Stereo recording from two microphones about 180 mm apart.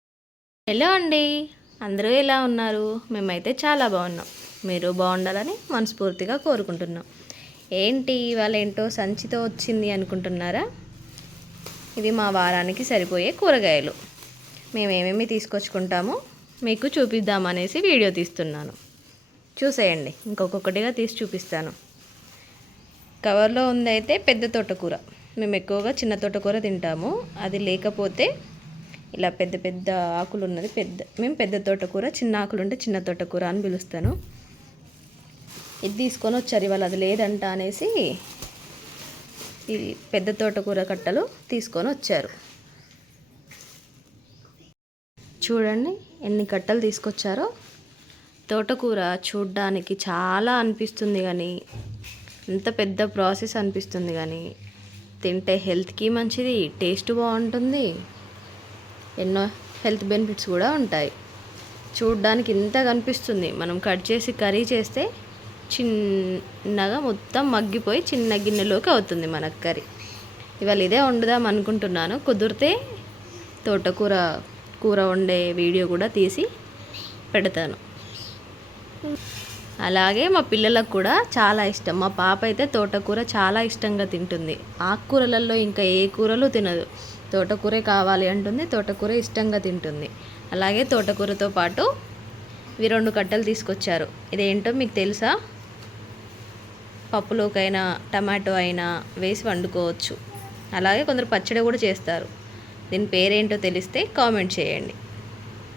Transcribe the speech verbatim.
Hello అండి, అందరూ ఎలా ఉన్నారు? మేమైతే చాలా బాగున్నాం. మీరు బాగుండాలని మనస్ఫూర్తిగా కోరుకుంటున్నాం. ఏంటి ఇవాళ ఏంటో సంచితో వచ్చింది అనుకుంటున్నారా? ఇవి మా వారానికి సరిపోయే కూరగాయలు. మేమేమేమి తీసుకొచ్చుకుంటామో మీకు చూపిద్దామనేసి వీడియో తీస్తున్నాను. చూసేయండి, ఇంకొకటిగా తీసి చూపిస్తాను. కవర్లో ఉందైతే పెద్ద తోటకూర. మేము ఎక్కువగా చిన్న తోటకూర తింటాము. అది లేకపోతే ఇలా పెద్ద పెద్ద ఆకులు ఉన్నది పెద్ద మేము పెద్ద తోటకూర, చిన్న ఆకులు ఉంటే చిన్న తోటకూర అని పిలుస్తాను. ఇది తీసుకొని వచ్చారు ఇవాళ, అది లేదంట అనేసి ఈ పెద్ద తోటకూర కట్టలు తీసుకొని వచ్చారు. చూడండి ఎన్ని కట్టలు తీసుకొచ్చారో. తోటకూర చూడ్డానికి చాలా అనిపిస్తుంది కానీ ఎంత పెద్ద ప్రాసెస్ అనిపిస్తుంది కానీ తింటే హెల్త్కి మంచిది, టేస్ట్ బాగుంటుంది, ఎన్నో హెల్త్ బెనిఫిట్స్ కూడా ఉంటాయి. చూడ్డానికి ఇంత కనిపిస్తుంది, మనం కట్ చేసి కర్రీ చేస్తే చిన్నగా మొత్తం మగ్గిపోయి చిన్న గిన్నెలోకి అవుతుంది మనకు కర్రీ. ఇవాళ ఇదే వండుదాం అనుకుంటున్నాను. కుదిరితే తోటకూర కూర వండే వీడియో కూడా తీసి పెడతాను. అలాగే మా పిల్లలకు కూడా చాలా ఇష్టం. మా పాప అయితే తోటకూర చాలా ఇష్టంగా తింటుంది. ఆకుకూరలలో ఇంకా ఏ కూరలు తినదు, తోటకూరే కావాలి అంటుంది. తోటకూర ఇష్టంగా తింటుంది. అలాగే తోటకూరతో పాటు ఇవి రెండు కట్టలు తీసుకొచ్చారు. ఇదేంటో మీకు తెలుసా? పప్పులోకైనా టమాటో అయినా వేసి వండుకోవచ్చు. అలాగే కొందరు పచ్చడి కూడా చేస్తారు. దీని పేరేంటో తెలిస్తే కామెంట్ చేయండి.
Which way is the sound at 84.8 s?
20° right (ahead or behind).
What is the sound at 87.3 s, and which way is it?
Speech, 20° right (ahead or behind).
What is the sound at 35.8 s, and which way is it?
Speech, 20° right (ahead or behind).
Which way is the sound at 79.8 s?
5° right (ahead or behind).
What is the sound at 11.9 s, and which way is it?
Speech, 15° right (ahead or behind).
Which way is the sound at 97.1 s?
Centre (ahead or behind).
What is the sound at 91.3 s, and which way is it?
Speech, centre (ahead or behind).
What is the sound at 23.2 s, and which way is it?
Speech, 5° right (ahead or behind).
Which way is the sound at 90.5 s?
Centre (ahead or behind).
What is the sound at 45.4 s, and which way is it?
Speech, 15° right (ahead or behind).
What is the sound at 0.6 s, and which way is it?
Speech, 5° right (ahead or behind).